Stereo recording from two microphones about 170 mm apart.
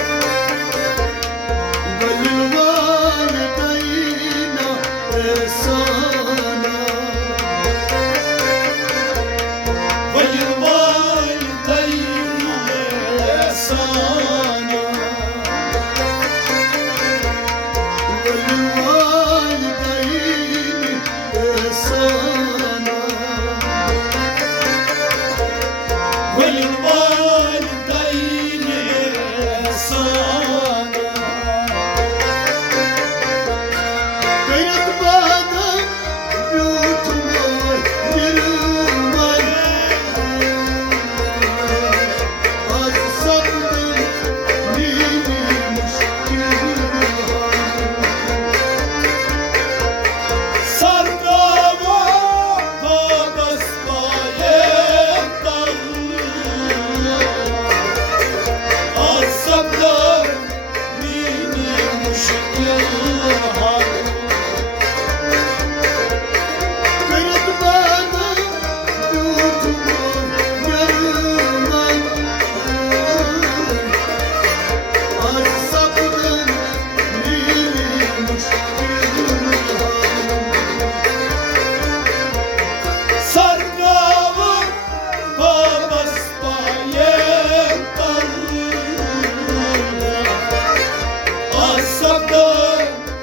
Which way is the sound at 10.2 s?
55° right (ahead or behind).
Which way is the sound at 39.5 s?
55° right (ahead or behind).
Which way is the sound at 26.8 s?
55° right (ahead or behind).